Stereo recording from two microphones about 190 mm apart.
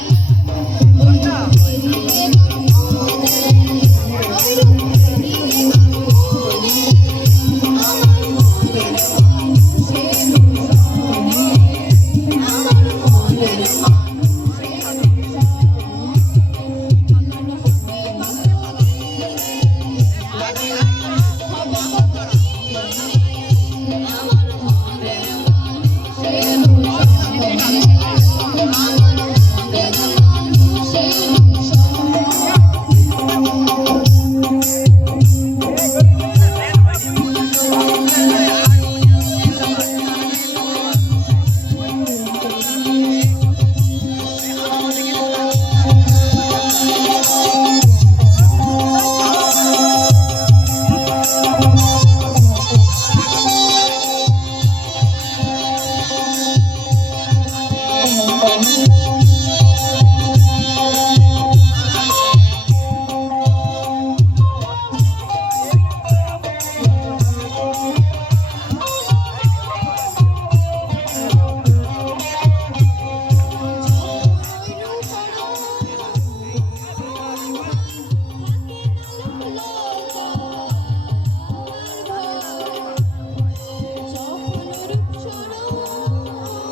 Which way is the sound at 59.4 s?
25° right (ahead or behind).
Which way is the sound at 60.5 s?
35° left (ahead or behind).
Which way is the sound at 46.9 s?
25° right (ahead or behind).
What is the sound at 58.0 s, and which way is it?
Music, 25° right (ahead or behind).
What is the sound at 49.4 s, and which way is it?
Music, 30° left (ahead or behind).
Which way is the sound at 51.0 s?
25° right (ahead or behind).